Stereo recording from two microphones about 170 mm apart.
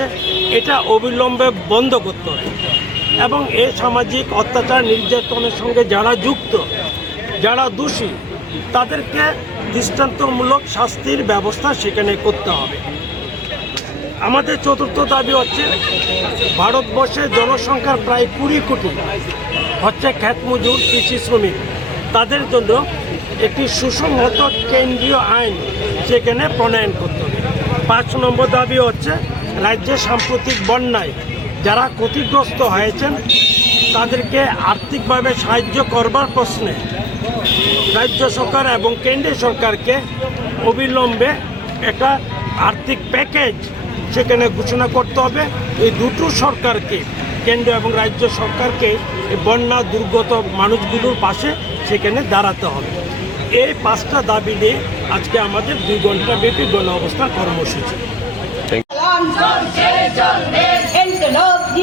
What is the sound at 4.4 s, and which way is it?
Speech, 25° right (ahead or behind).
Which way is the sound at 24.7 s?
25° right (ahead or behind).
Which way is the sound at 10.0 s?
25° right (ahead or behind).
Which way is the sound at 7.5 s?
15° right (ahead or behind).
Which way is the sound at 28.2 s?
10° right (ahead or behind).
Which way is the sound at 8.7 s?
35° right (ahead or behind).